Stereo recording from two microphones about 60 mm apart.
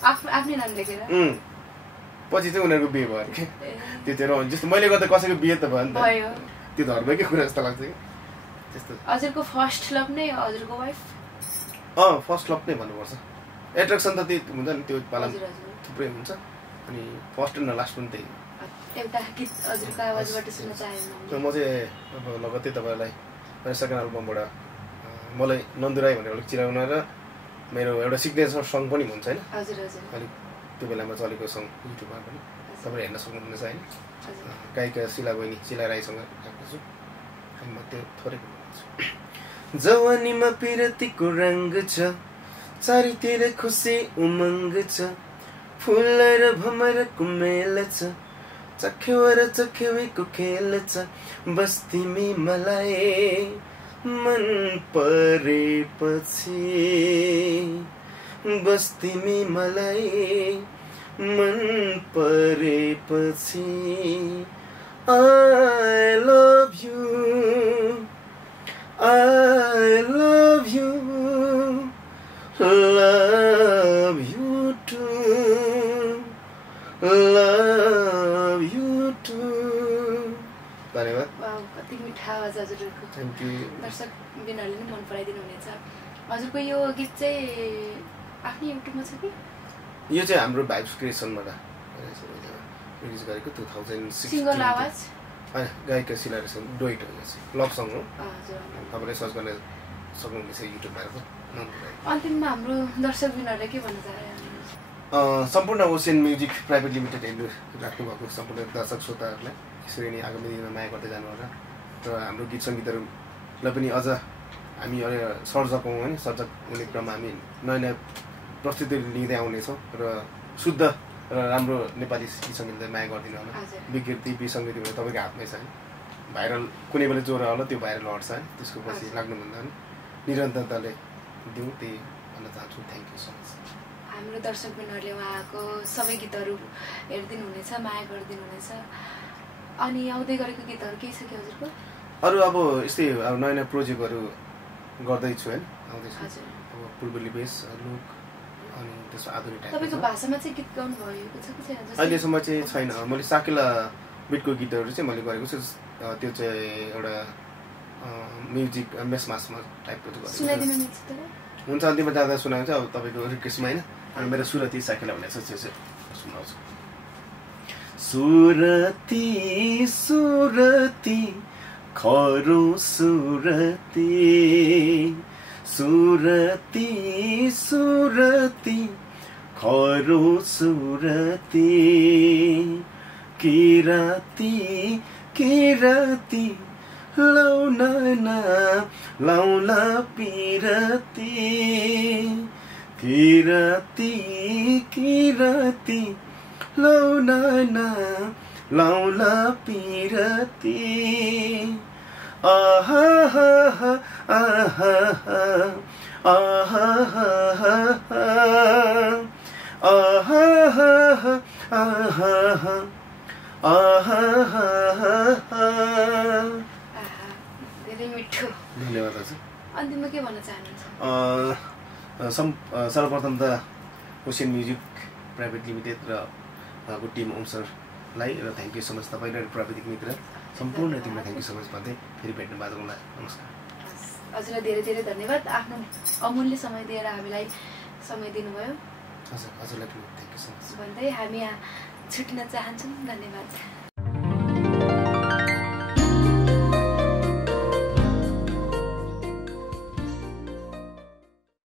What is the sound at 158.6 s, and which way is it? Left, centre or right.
Speech, right.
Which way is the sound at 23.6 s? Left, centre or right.
Right.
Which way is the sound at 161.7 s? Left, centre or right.
Right.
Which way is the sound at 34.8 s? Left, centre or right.
Right.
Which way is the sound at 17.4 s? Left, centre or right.
Right.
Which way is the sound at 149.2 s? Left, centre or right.
Right.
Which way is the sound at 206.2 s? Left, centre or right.
Right.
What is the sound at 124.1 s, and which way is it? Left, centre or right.
Speech, right.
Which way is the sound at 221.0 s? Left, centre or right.
Centre.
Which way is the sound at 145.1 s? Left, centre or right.
Right.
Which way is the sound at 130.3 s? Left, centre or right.
Right.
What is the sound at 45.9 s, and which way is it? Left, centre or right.
Mantra, right.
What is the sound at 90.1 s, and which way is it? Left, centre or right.
Speech, right.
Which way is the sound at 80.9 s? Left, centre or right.
Right.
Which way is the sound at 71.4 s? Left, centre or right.
Right.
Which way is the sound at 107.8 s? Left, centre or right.
Right.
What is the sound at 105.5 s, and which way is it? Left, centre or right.
Speech, right.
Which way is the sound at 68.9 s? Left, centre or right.
Right.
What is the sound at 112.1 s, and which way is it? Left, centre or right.
Speech, right.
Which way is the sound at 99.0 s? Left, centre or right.
Right.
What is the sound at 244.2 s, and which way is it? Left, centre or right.
Music, centre.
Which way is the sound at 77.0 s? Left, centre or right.
Right.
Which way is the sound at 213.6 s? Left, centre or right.
Right.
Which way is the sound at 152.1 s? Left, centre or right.
Right.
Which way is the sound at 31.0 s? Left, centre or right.
Right.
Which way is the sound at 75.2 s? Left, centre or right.
Right.